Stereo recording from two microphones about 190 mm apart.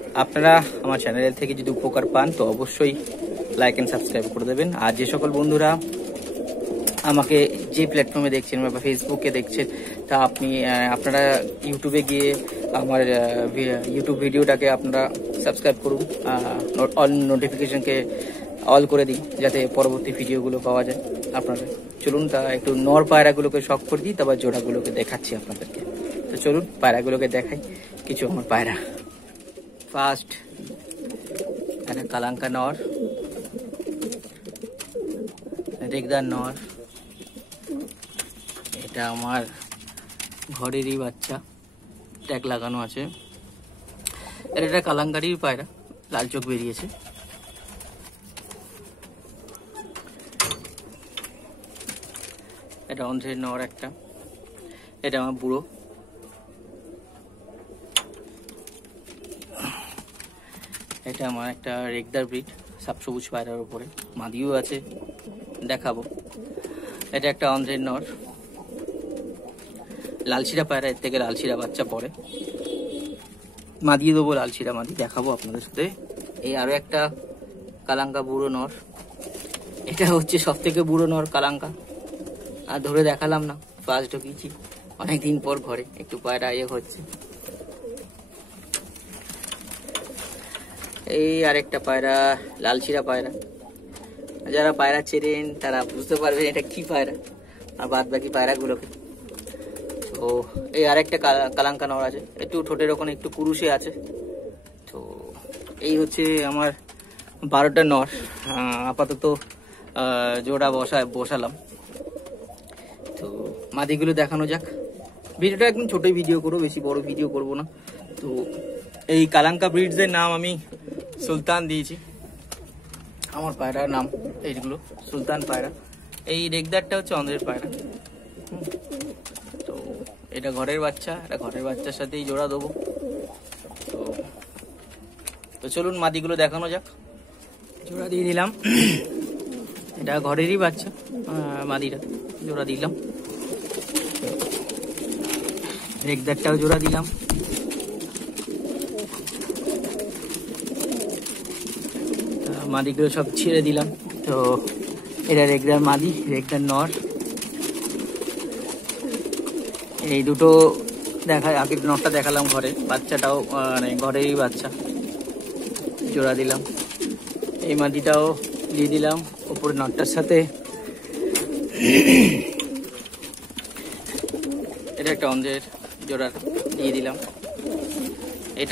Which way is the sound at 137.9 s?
Centre (ahead or behind).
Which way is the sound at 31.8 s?
Centre (ahead or behind).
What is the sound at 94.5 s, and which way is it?
Speech, 5° left (ahead or behind).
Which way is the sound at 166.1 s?
Centre (ahead or behind).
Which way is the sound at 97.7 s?
15° right (ahead or behind).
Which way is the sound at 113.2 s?
Centre (ahead or behind).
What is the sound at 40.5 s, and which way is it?
Speech, centre (ahead or behind).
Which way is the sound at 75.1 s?
25° left (ahead or behind).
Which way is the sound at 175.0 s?
Centre (ahead or behind).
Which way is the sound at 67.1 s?
Centre (ahead or behind).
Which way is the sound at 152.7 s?
Centre (ahead or behind).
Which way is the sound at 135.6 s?
Centre (ahead or behind).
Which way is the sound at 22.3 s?
5° left (ahead or behind).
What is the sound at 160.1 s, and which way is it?
Speech, 5° left (ahead or behind).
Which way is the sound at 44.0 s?
Centre (ahead or behind).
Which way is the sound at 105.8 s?
5° left (ahead or behind).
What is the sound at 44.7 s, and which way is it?
Speech, centre (ahead or behind).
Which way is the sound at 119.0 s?
Centre (ahead or behind).